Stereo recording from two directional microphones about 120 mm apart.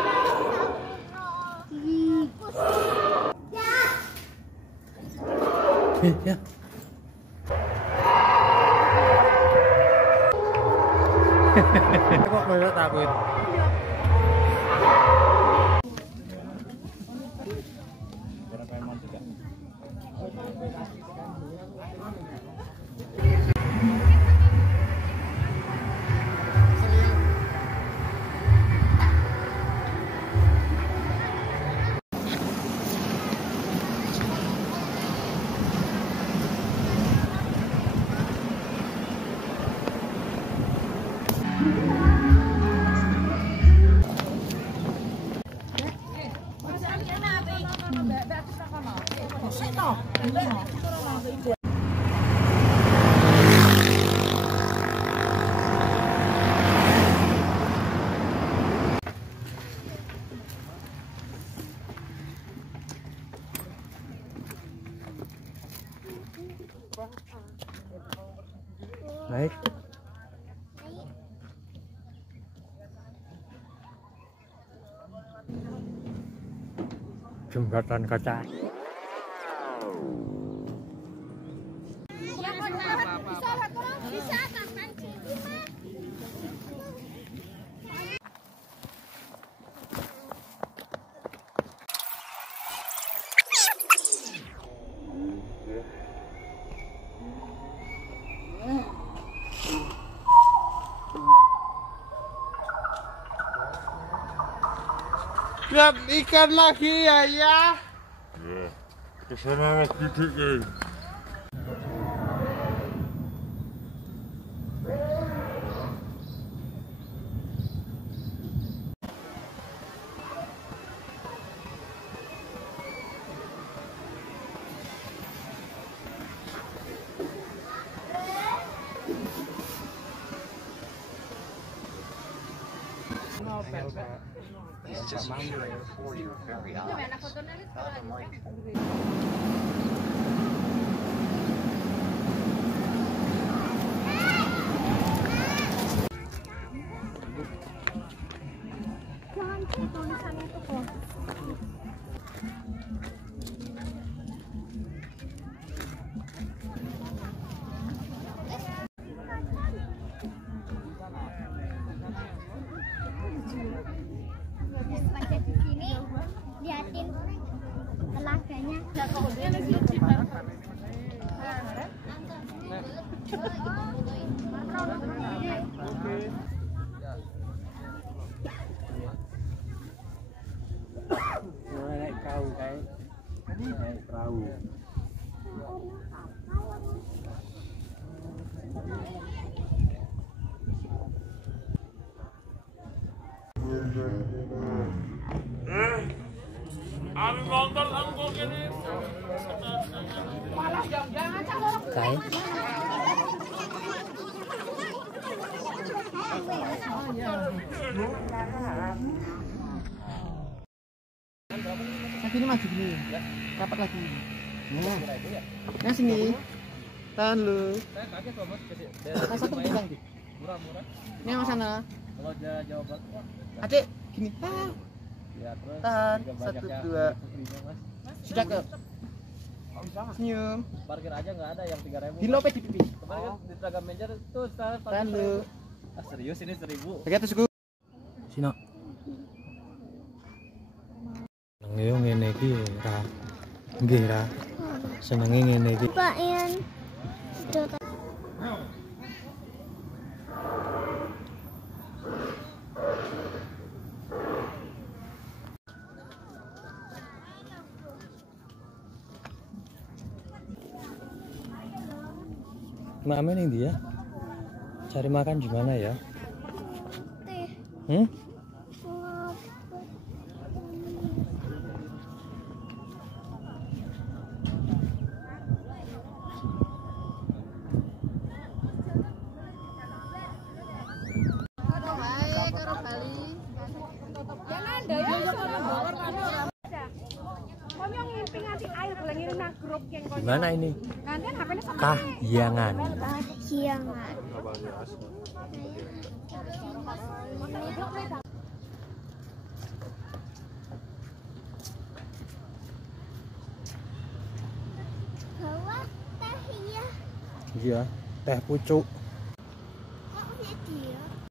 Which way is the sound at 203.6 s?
Centre (ahead or behind).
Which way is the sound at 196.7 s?
30° right (ahead or behind).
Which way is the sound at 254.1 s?
25° left (ahead or behind).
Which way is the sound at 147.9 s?
40° right (ahead or behind).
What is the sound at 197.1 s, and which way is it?
Speech, 15° right (ahead or behind).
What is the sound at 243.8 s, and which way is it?
Speech, 35° left (ahead or behind).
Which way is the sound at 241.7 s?
35° left (ahead or behind).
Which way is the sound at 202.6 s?
10° left (ahead or behind).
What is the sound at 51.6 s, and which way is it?
Vehicle, 15° left (ahead or behind).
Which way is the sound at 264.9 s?
55° left (ahead or behind).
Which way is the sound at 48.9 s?
30° right (ahead or behind).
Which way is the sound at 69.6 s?
40° right (ahead or behind).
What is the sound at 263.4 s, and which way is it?
Speech, 60° left (ahead or behind).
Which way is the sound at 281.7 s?
30° right (ahead or behind).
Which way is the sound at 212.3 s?
10° left (ahead or behind).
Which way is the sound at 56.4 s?
10° right (ahead or behind).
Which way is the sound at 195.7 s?
15° right (ahead or behind).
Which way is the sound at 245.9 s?
5° left (ahead or behind).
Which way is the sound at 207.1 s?
5° left (ahead or behind).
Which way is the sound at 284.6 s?
15° right (ahead or behind).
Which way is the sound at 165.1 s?
Centre (ahead or behind).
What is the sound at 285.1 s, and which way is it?
Chatter, 30° right (ahead or behind).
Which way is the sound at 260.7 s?
40° right (ahead or behind).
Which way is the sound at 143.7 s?
10° right (ahead or behind).